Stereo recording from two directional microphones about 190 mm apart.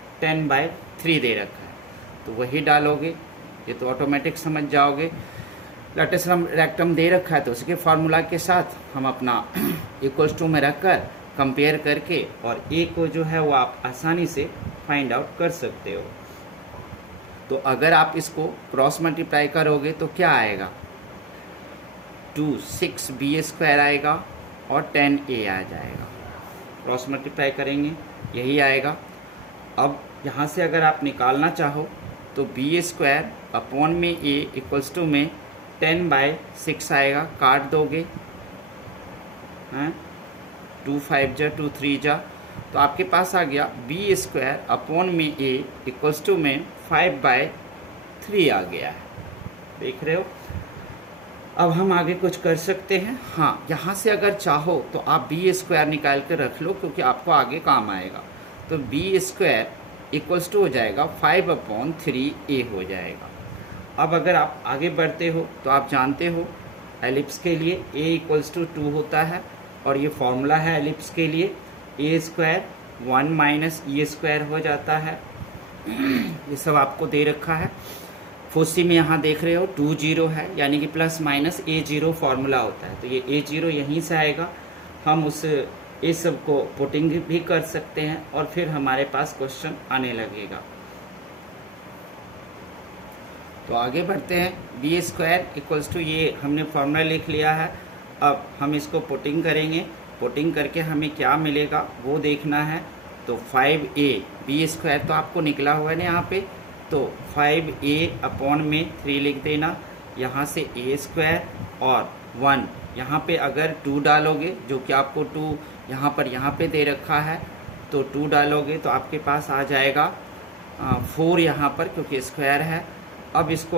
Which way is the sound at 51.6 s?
60° right (ahead or behind).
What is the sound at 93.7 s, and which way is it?
Speech, 65° right (ahead or behind).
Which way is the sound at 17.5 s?
70° right (ahead or behind).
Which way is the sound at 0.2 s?
60° right (ahead or behind).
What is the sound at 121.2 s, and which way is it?
Speech, 70° right (ahead or behind).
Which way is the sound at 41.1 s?
65° right (ahead or behind).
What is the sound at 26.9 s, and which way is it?
Speech, 60° right (ahead or behind).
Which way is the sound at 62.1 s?
65° right (ahead or behind).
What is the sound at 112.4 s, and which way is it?
Speech, 65° right (ahead or behind).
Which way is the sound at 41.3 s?
65° right (ahead or behind).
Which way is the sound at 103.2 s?
65° right (ahead or behind).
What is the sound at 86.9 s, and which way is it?
Speech, 60° right (ahead or behind).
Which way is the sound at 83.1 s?
60° right (ahead or behind).